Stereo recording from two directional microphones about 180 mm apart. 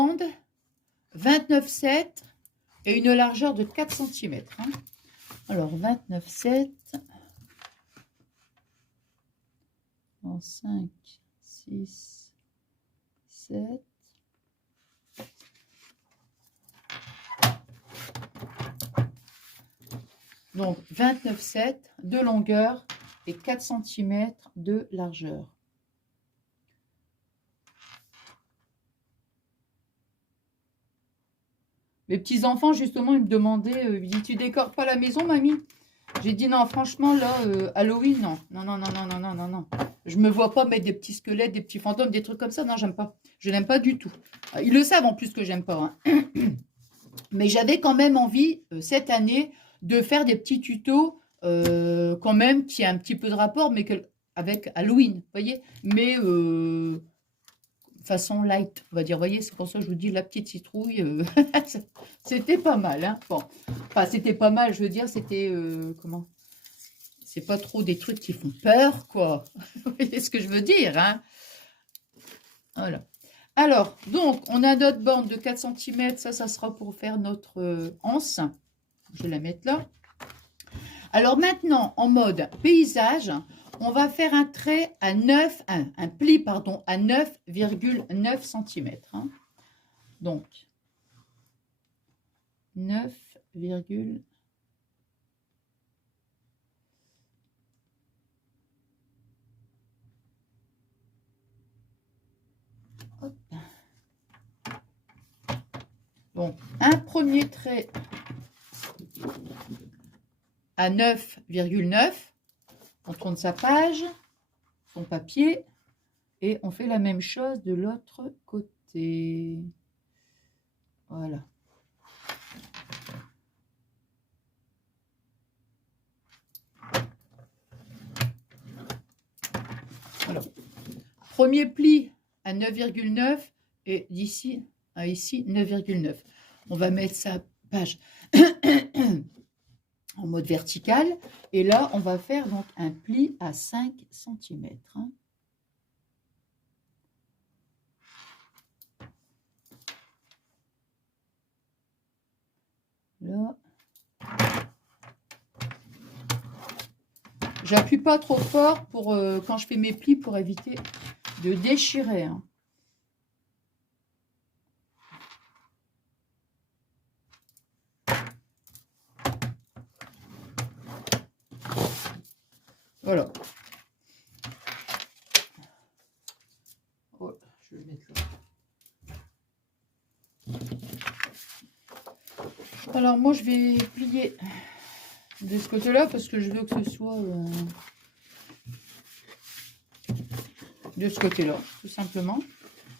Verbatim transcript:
vingt-neuf sept et une largeur de quatre centimètres. Hein. Alors, vingt-neuf sept en cinq, six, sept. Donc, vingt-neuf sept de longueur et quatre centimètres de largeur. Les petits-enfants, justement, ils me demandaient, euh, ils disent, tu décores pas la maison, mamie? J'ai dit, non, franchement, là, euh, Halloween, non. Non, non, non, non, non, non, non, non. Je me vois pas mettre des petits squelettes, des petits fantômes, des trucs comme ça. Non, j'aime pas. Je n'aime pas du tout. Ils le savent en plus que j'aime pas. Hein. Mais j'avais quand même envie, euh, cette année, de faire des petits tutos, euh, quand même, qui a un petit peu de rapport, mais que, avec Halloween, vous voyez. Mais... Euh, façon light, on va dire, vous voyez, c'est pour ça que je vous dis la petite citrouille, euh, c'était pas mal, hein. Bon, enfin, c'était pas mal, je veux dire, c'était, euh, comment, c'est pas trop des trucs qui font peur, quoi, vous voyez ce que je veux dire, hein. Voilà. Alors, donc, on a notre bande de quatre centimètres, ça, ça sera pour faire notre euh, anse, je vais la mettre là. Alors, maintenant, en mode paysage, on va faire un trait à neuf, un, un pli, pardon, à neuf virgule neuf centimètres. Hein. Donc, neuf virgule neuf. Donc, un premier trait à neuf virgule neuf. On tourne sa page, son papier, et on fait la même chose de l'autre côté. Voilà. Alors, premier pli à neuf virgule neuf et d'ici à ici neuf virgule neuf. On va mettre sa page en mode vertical, et là on va faire donc un pli à cinq centimètres. Hein. Là, j'appuie pas trop fort pour euh, quand je fais mes plis pour éviter de déchirer. Hein. Voilà. Oh, je vais le mettre là. Alors moi je vais plier de ce côté-là parce que je veux que ce soit euh, de ce côté-là, tout simplement.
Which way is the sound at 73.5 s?
50° left (ahead or behind).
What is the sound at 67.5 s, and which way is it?
Speech, 55° left (ahead or behind).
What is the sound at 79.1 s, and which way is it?
Speech, 50° left (ahead or behind).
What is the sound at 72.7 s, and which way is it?
Speech, 65° left (ahead or behind).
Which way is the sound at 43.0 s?
50° left (ahead or behind).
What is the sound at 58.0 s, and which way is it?
Speech, 50° left (ahead or behind).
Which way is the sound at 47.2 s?
45° left (ahead or behind).